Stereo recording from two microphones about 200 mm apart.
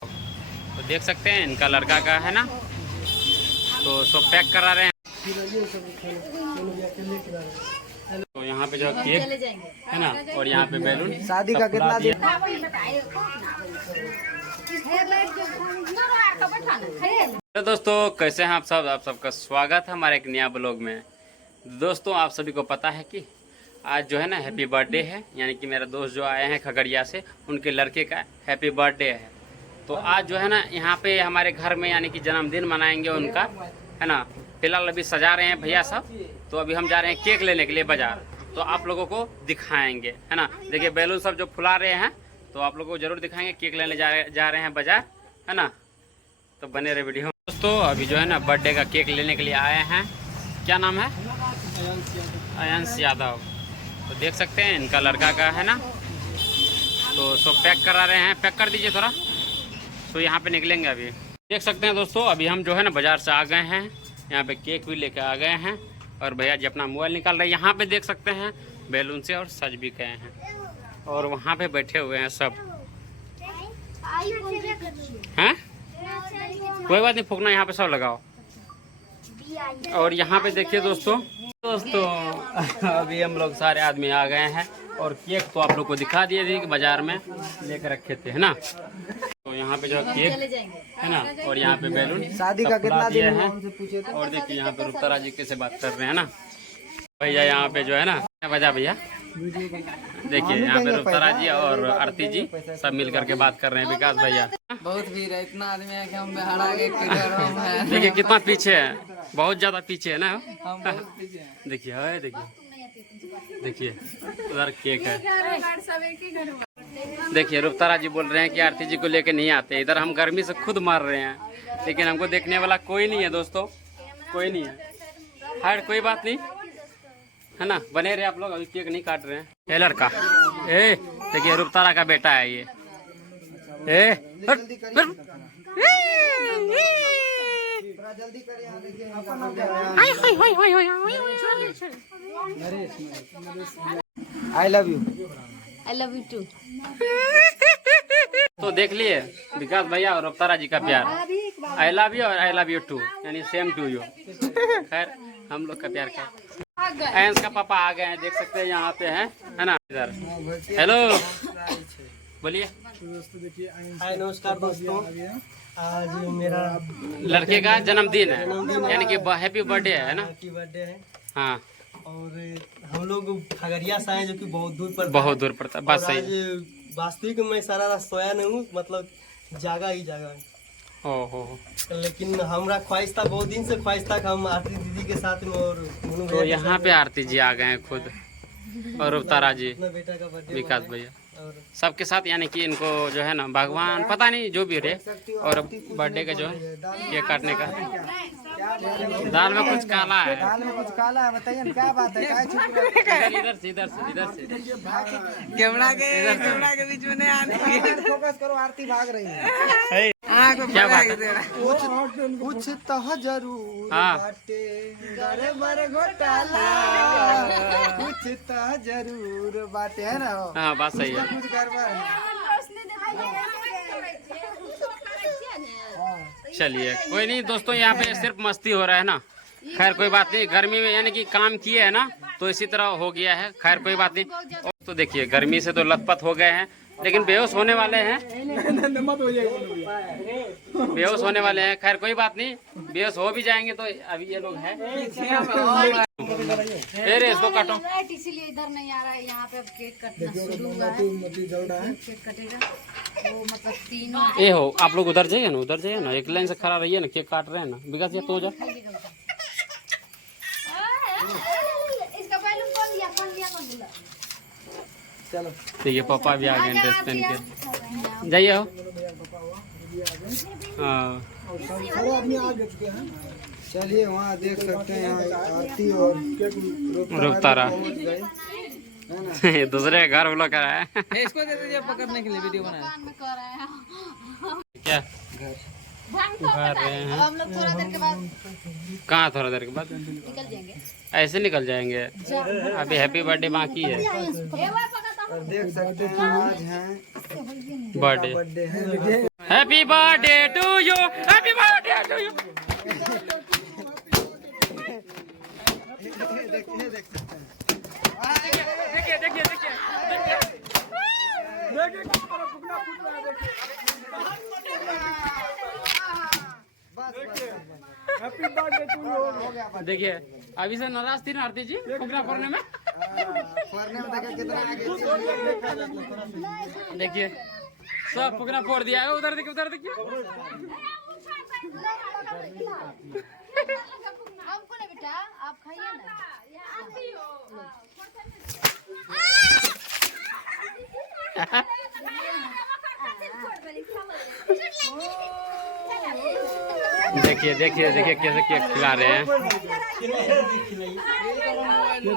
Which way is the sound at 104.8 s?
25° left (ahead or behind).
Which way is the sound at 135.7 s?
15° left (ahead or behind).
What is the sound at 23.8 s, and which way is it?
A man's voice, centre (ahead or behind).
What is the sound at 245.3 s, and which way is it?
A woman's voice, 15° right (ahead or behind).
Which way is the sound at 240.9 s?
5° left (ahead or behind).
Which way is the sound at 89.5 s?
45° right (ahead or behind).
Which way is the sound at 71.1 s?
20° right (ahead or behind).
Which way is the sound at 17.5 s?
Centre (ahead or behind).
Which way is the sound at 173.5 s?
25° left (ahead or behind).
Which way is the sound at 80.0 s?
5° right (ahead or behind).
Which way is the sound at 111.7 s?
15° right (ahead or behind).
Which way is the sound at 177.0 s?
25° left (ahead or behind).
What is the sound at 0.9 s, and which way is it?
Speech, centre (ahead or behind).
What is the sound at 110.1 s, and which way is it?
Speech, 35° right (ahead or behind).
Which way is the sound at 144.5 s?
30° left (ahead or behind).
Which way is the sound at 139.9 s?
25° left (ahead or behind).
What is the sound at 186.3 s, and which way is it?
Speech, 25° left (ahead or behind).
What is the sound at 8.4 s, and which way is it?
Speech, 45° right (ahead or behind).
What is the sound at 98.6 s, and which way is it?
Speech, 10° right (ahead or behind).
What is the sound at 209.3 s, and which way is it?
A man's voice, 30° left (ahead or behind).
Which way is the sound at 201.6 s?
50° right (ahead or behind).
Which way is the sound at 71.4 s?
5° right (ahead or behind).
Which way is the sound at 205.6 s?
20° left (ahead or behind).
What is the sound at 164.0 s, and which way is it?
Speech, 30° left (ahead or behind).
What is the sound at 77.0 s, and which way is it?
Speech, centre (ahead or behind).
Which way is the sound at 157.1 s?
Centre (ahead or behind).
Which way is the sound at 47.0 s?
5° left (ahead or behind).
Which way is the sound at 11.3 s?
15° left (ahead or behind).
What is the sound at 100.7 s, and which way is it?
Speech, 40° right (ahead or behind).